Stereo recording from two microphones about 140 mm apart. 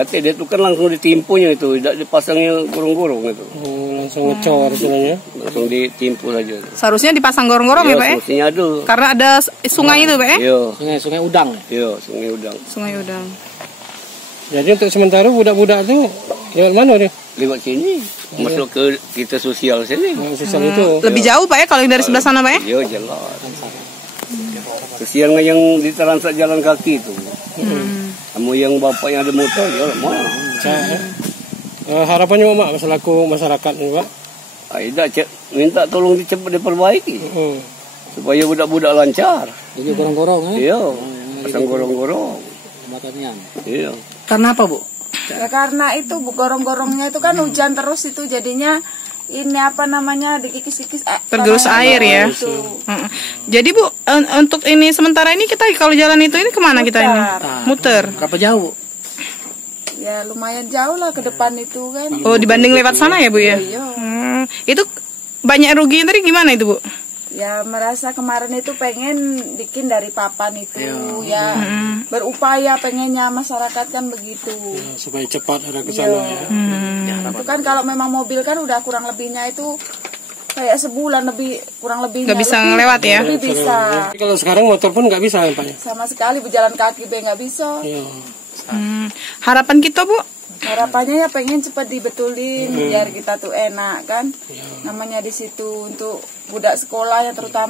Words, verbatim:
Nanti dia tukar langsung ditimpunya itu, tidak dipasangnya gorong-gorong itu. Oh, langsung ngecor sebenarnya. Langsung ditimpu saja. Seharusnya dipasang gorong-gorong ya, ya Pak ya? Seharusnya ada. Karena ada sungai itu Pak ya? Iya. Sungai, sungai Udang. Iya, sungai Udang. Sungai Udang. Jadi untuk sementara budak-budak itu lewat mana nih? Lewat sini. Oh, masuk ke kita sosial sini. Oh, sosial hmm. itu. Lebih jauh Pak ya kalau yang dari sebelah sana Pak ya? Iya, jelas. Kesian yang di transak jalan kaki itu. Hmm. Kamu yang bapaknya ada motor, ya mau. Uh, harapannya Mak selaku masyarakat nih Pak? Tidak, cek minta tolong dicepat diperbaiki uh. supaya budak-budak lancar. Jadi gorong-gorong ya? Iya, pasang gorong-gorong. Iya. Karena apa Bu? Ya, karena itu gorong-gorongnya itu kan hujan terus itu jadinya. Ini apa namanya dikikis-kikis eh, tergerus air ya. Itu. Hmm. Jadi Bu un untuk ini sementara ini kita kalau jalan itu ini kemana muter. kita ini? Nah, muter. Berapa jauh? Ya lumayan jauh lah ke depan itu kan. Oh dibanding lewat sana ya Bu ya? Iya. Hmm. Itu banyak rugi tadi gimana itu Bu? Ya merasa kemarin itu pengen bikin dari papan itu Yo. ya hmm. berupaya pengennya masyarakat kan begitu ya, supaya cepat ada ke sana ya. Hmm. ya itu kan kalau memang mobil kan udah kurang lebihnya itu kayak sebulan lebih kurang lebihnya nggak bisa lebih, ngelewat ya lebih bisa ya. Kalau sekarang motor pun nggak bisa Pak ya? Sama sekali berjalan kaki be nggak bisa ya. hmm. Harapan kita Bu? Harapannya ya pengen cepat dibetulin hmm. biar kita tuh enak kan ya. Namanya di situ untuk budak sekolah yang terutama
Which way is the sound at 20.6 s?
Centre (ahead or behind).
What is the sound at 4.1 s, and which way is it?
Speech, 90° right.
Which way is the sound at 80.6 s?
30° right (ahead or behind).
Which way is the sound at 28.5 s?
20° right (ahead or behind).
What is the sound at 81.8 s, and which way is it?
Speech, 25° right (ahead or behind).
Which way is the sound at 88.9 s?
Centre (ahead or behind).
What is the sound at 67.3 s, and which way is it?
Speech, 20° right (ahead or behind).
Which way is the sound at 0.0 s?
15° right (ahead or behind).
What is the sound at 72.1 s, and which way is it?
Speech, 30° right (ahead or behind).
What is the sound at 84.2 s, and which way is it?
Speech, 90° right.